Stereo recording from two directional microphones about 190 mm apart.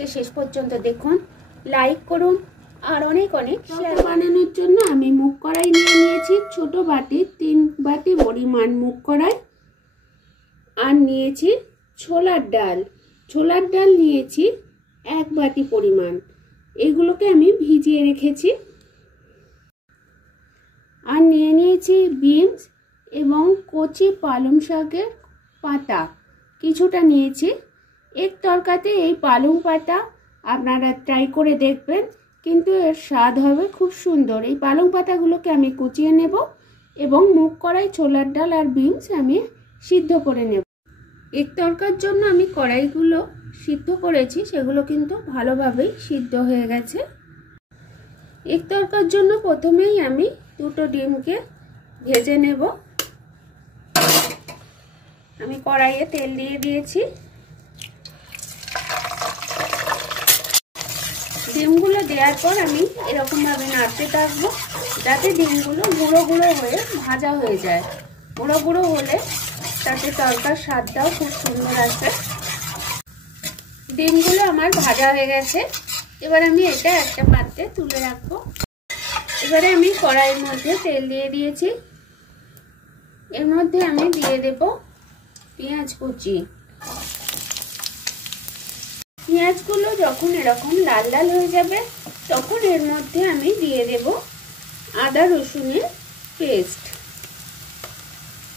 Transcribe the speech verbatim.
শেষ পর্যন্ত দেখুন, লাইক করুন আর অনেক অনেক শেয়ার। বানানোর জন্য আমি মুগ কড়াই নিয়ে নিয়েছি ছোট বাটির তিন বাটি পরিমাণ মুগ কড়াই, আর নিয়েছি ছোলার ডাল। ছোলার ডাল নিয়েছি এক বাটি পরিমাণ, এগুলোকে আমি ভিজিয়ে রেখেছি। আর নিয়ে নিয়েছি বিনস এবং কচি পালং শাকের পাতা কিছুটা নিয়েছি। এক তরকারিতে এই পালং পাতা আপনারা ট্রাই করে দেখবেন, কিন্তু এর স্বাদ হবে খুব সুন্দর। এই পালং পাতাগুলোকে আমি কুচিয়ে নেব এবং মুগ কড়াই ছোলার ডাল আর বিনস আমি সিদ্ধ করে নেব। এক তরকার জন্য আমি কড়াইগুলো সিদ্ধ করেছি, সেগুলো কিন্তু ভালোভাবেই সিদ্ধ হয়ে গেছে। এক তরকার জন্য প্রথমেই আমি দুটো ডিমকে ভেজে নেব। আমি কড়াইয়ে তেল দিয়ে দিয়েছি। ডিমগুলো দেওয়ার পর আমি এরকমভাবে নাড়তে থাকবো যাতে ডিমগুলো গুঁড়ো গুঁড়ো হয়ে ভাজা হয়ে যায়। গুঁড়ো গুঁড়ো হলে তাতে তরকার স্বাদটাও খুব সুন্দর আসে। ডিমগুলো আমার ভাজা হয়ে গেছে, এবার আমি এটা একটা পাত্রে তুলে রাখবো। এবারে আমি কড়াইয়ের মধ্যে তেল দিয়ে দিয়েছি, এর মধ্যে আমি দিয়ে দেব পেঁয়াজ কুচি। পেঁয়াজগুলো যখন এরকম লাল লাল হয়ে যাবে তখন এর মধ্যে আমি দিয়ে দেব আদা রসুনের পেস্ট।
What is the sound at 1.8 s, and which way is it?
Speech, 40° left (ahead or behind).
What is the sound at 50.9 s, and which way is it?
A woman's voice, 45° left (ahead or behind).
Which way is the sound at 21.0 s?
50° left (ahead or behind).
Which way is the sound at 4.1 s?
40° left (ahead or behind).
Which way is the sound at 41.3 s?
45° left (ahead or behind).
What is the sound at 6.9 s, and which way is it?
Speech, 40° left (ahead or behind).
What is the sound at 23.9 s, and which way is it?
A woman's voice, 45° left (ahead or behind).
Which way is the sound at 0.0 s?
45° left (ahead or behind).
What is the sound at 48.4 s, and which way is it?
Speech, 40° left (ahead or behind).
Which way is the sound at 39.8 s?
50° left (ahead or behind).